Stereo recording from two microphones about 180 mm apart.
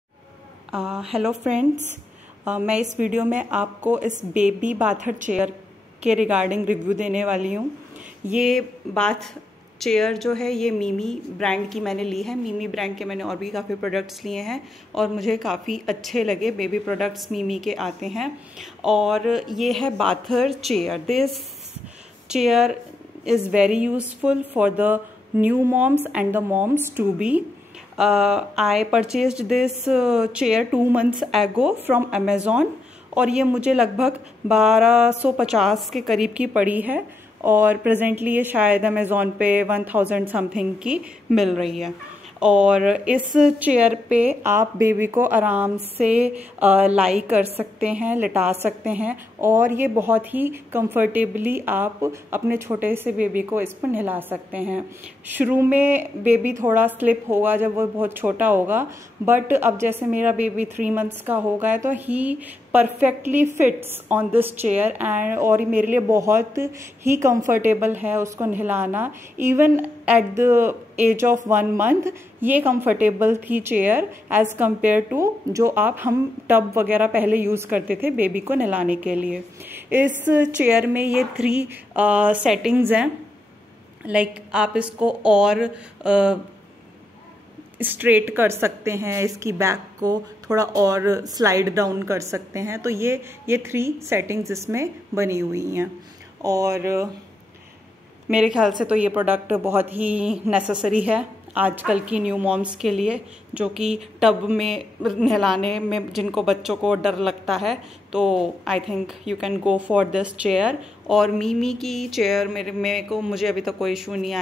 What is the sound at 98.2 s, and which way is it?
A woman's voice, 5° right (ahead or behind).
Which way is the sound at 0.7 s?
Centre (ahead or behind).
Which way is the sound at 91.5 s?
20° right (ahead or behind).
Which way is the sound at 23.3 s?
5° right (ahead or behind).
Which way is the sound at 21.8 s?
5° right (ahead or behind).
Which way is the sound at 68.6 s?
10° right (ahead or behind).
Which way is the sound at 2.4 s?
5° right (ahead or behind).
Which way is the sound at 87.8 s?
10° right (ahead or behind).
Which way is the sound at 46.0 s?
10° right (ahead or behind).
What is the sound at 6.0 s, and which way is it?
A woman's voice, 5° right (ahead or behind).